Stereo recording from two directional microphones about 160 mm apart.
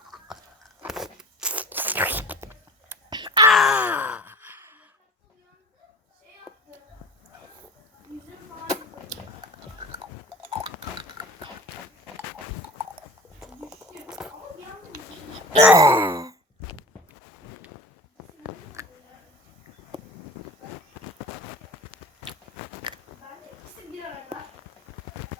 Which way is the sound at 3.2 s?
25° right (ahead or behind).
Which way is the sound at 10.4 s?
30° right (ahead or behind).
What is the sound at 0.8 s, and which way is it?
Crunch, 5° right (ahead or behind).